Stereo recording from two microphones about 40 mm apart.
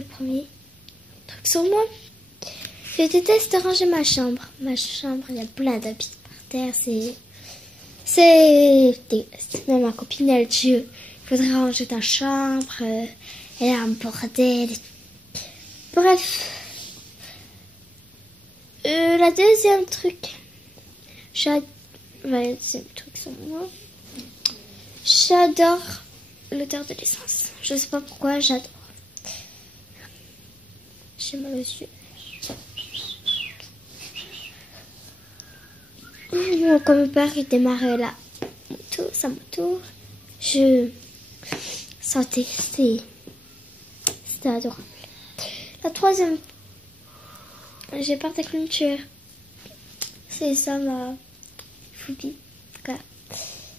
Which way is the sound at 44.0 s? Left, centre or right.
Left.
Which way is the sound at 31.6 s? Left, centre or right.
Left.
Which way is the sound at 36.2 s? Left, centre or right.
Left.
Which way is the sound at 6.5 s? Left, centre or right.
Left.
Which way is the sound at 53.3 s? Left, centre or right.
Left.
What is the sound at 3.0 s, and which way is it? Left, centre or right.
A woman's voice, centre.